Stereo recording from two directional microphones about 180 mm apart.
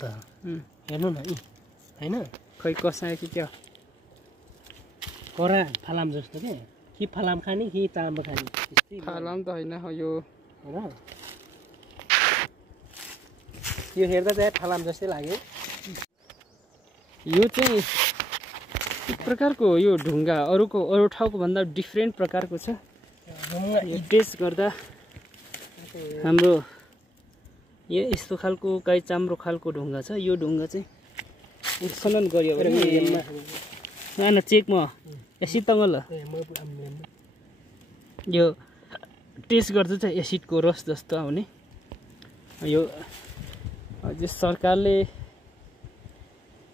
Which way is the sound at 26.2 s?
5° left (ahead or behind).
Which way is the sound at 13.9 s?
10° right (ahead or behind).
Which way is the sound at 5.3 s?
35° right (ahead or behind).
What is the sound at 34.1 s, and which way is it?
Speech, 35° left (ahead or behind).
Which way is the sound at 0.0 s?
20° left (ahead or behind).